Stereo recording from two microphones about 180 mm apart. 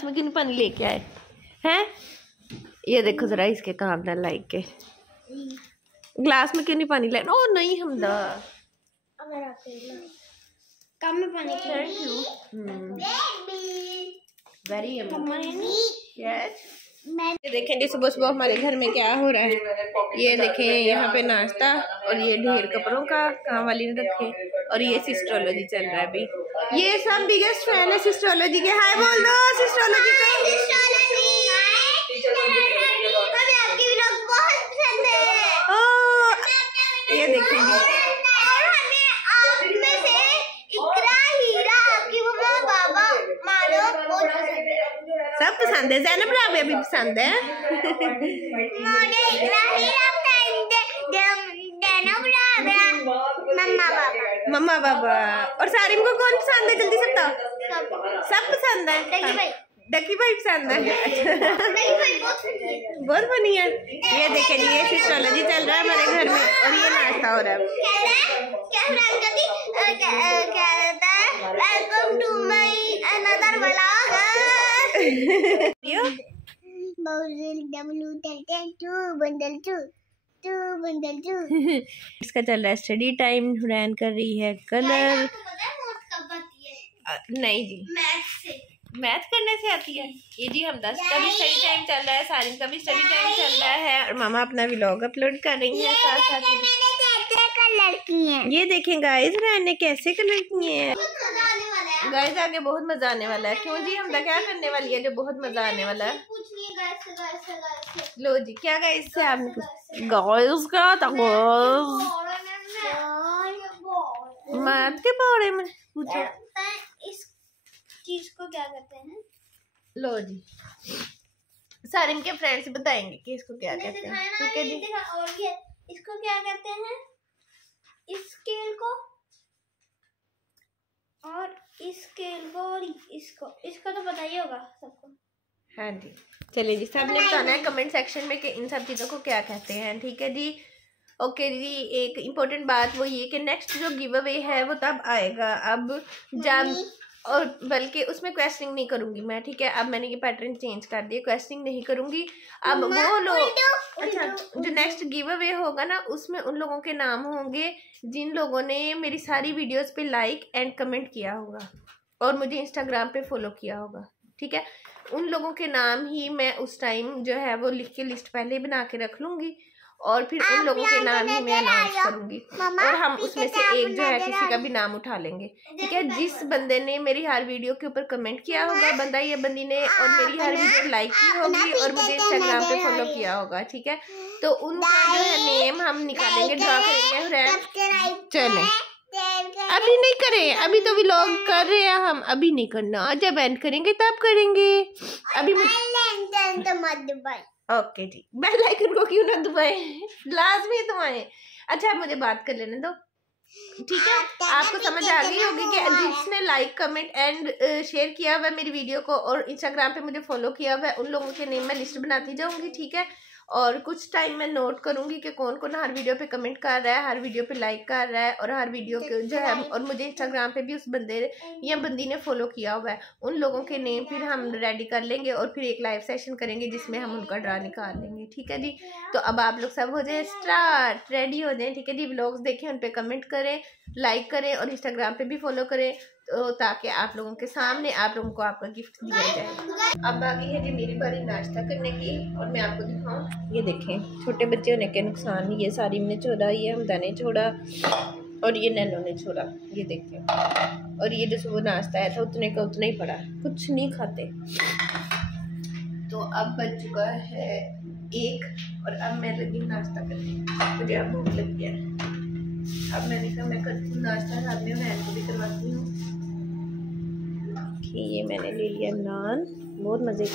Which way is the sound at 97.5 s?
15° right (ahead or behind).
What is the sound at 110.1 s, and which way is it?
A child's voice, 5° right (ahead or behind).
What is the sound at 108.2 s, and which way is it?
A woman's voice, centre (ahead or behind).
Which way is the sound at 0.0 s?
30° left (ahead or behind).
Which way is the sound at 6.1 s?
5° right (ahead or behind).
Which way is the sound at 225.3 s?
5° left (ahead or behind).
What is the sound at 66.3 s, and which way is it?
A woman's voice, 15° left (ahead or behind).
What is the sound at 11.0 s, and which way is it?
A woman's voice, 45° left (ahead or behind).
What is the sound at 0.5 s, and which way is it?
A woman's voice, 40° left (ahead or behind).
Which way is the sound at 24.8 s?
10° right (ahead or behind).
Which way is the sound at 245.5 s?
5° left (ahead or behind).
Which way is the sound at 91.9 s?
10° right (ahead or behind).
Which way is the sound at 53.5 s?
10° left (ahead or behind).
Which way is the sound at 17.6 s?
5° left (ahead or behind).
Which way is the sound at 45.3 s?
10° left (ahead or behind).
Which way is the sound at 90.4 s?
5° right (ahead or behind).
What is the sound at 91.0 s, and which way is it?
A child's voice, 30° right (ahead or behind).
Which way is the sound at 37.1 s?
10° right (ahead or behind).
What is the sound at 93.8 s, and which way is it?
A woman's voice, 5° left (ahead or behind).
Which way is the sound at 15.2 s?
40° left (ahead or behind).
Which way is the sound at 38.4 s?
10° left (ahead or behind).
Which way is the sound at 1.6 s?
5° right (ahead or behind).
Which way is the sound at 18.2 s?
20° left (ahead or behind).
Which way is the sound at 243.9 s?
5° left (ahead or behind).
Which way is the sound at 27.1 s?
15° left (ahead or behind).